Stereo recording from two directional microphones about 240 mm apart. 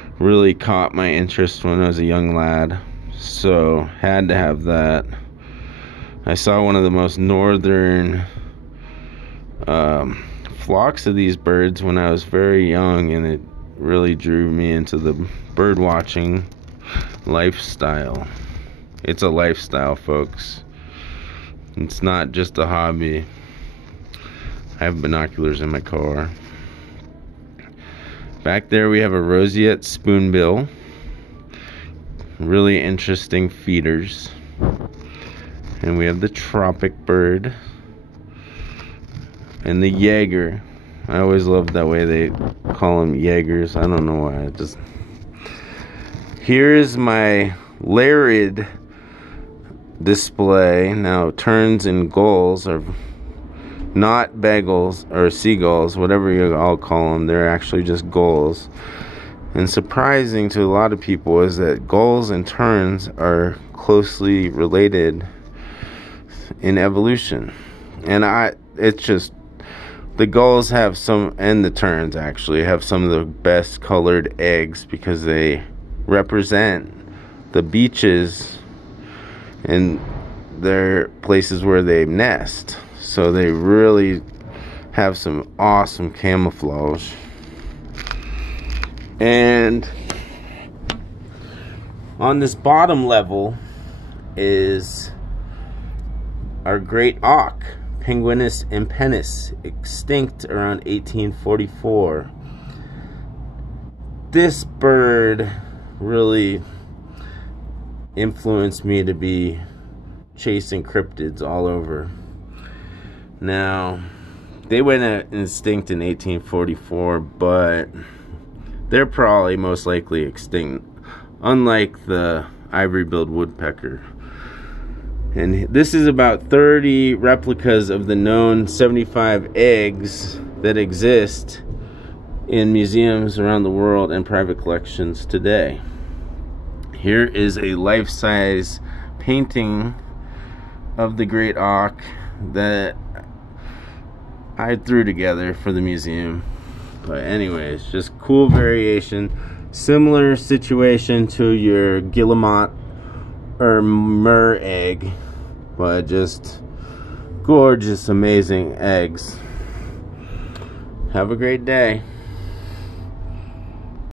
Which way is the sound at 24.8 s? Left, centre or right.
Centre.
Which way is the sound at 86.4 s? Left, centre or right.
Centre.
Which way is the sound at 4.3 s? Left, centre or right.
Right.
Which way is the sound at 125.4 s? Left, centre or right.
Centre.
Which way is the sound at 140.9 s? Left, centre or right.
Centre.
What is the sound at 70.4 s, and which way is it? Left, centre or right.
Speech, centre.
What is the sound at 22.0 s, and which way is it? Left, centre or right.
Speech, right.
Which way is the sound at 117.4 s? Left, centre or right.
Centre.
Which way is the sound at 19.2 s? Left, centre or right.
Right.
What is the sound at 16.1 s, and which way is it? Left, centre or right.
Speech, right.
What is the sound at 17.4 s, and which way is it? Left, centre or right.
Speech, right.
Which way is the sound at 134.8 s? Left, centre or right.
Left.